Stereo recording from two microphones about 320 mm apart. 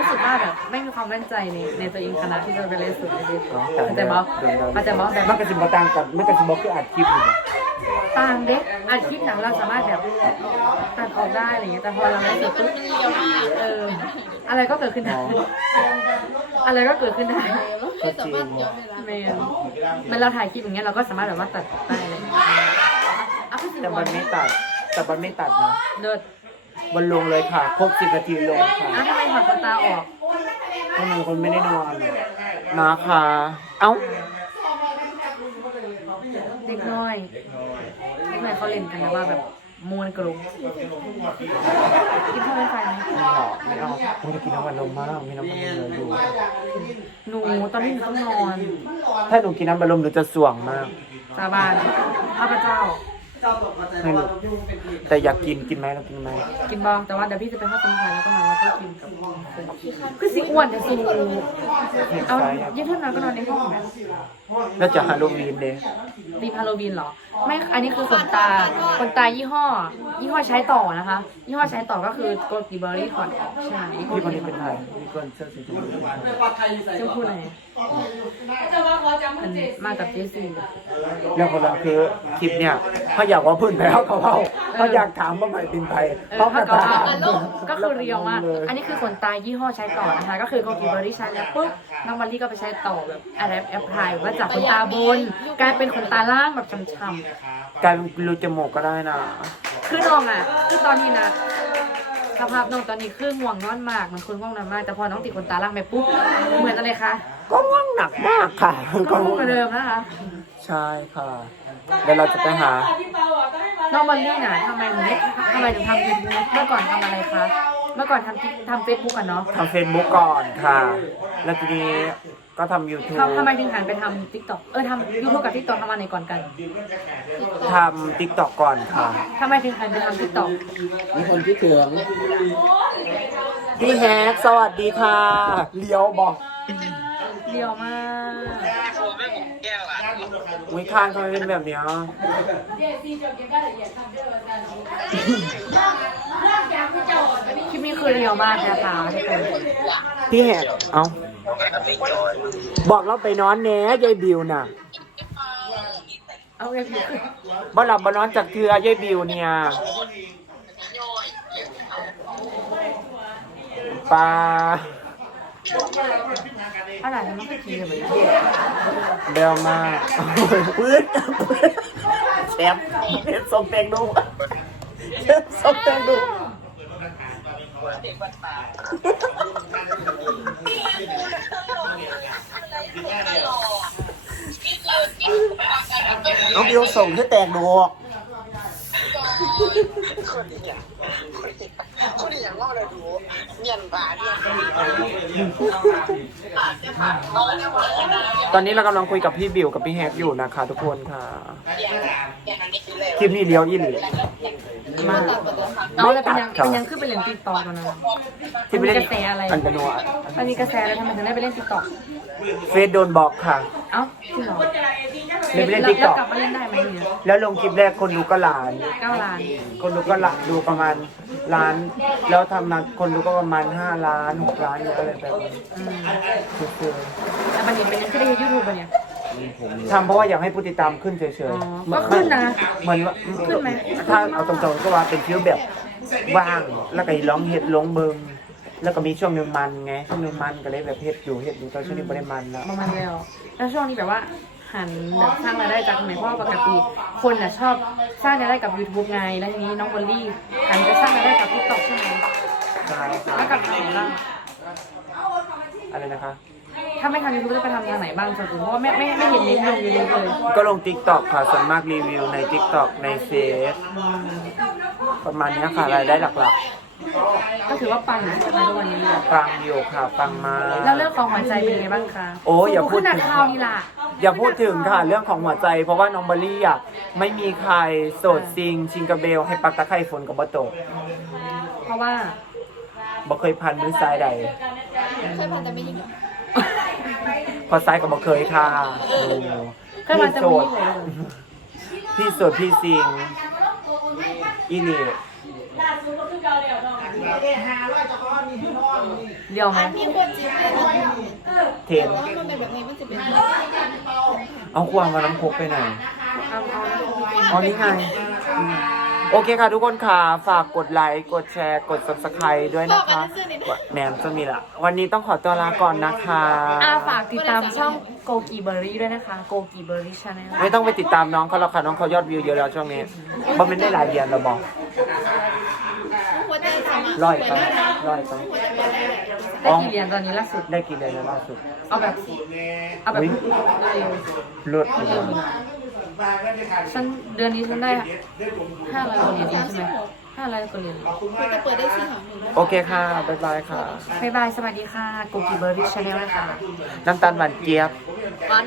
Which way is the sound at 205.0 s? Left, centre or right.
Centre.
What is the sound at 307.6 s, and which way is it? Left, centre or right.
A woman's voice, centre.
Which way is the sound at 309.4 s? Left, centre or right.
Centre.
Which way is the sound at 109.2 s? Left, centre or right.
Centre.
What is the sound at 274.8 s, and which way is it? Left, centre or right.
Speech, centre.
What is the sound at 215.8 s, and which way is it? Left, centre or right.
A man's voice, centre.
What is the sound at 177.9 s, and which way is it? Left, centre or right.
Speech, centre.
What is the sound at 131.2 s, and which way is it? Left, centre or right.
Speech, left.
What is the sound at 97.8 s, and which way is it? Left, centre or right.
Speech, centre.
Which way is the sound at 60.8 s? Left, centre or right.
Centre.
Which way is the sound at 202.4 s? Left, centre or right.
Centre.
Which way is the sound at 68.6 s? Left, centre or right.
Centre.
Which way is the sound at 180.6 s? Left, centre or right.
Centre.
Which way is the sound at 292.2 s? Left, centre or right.
Centre.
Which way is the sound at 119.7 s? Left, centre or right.
Centre.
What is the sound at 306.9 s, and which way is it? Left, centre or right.
Chatter, left.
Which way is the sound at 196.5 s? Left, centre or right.
Centre.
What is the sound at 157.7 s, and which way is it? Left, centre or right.
Speech, centre.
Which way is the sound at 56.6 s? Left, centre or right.
Centre.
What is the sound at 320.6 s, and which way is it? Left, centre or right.
Speech, centre.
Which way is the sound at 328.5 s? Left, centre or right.
Centre.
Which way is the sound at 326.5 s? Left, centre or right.
Centre.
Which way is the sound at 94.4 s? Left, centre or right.
Centre.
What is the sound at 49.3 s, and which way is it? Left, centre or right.
Speech, centre.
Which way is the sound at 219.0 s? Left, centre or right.
Centre.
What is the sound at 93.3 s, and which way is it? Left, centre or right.
Speech, centre.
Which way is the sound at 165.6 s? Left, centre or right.
Centre.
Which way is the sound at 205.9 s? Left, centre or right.
Centre.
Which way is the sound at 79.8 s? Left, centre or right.
Centre.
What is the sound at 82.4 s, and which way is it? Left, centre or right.
A man's voice, centre.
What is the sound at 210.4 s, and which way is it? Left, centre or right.
A man's voice, centre.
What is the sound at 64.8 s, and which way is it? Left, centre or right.
Speech, centre.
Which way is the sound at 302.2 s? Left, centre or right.
Centre.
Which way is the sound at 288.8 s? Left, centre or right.
Centre.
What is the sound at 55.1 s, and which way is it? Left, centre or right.
Speech, centre.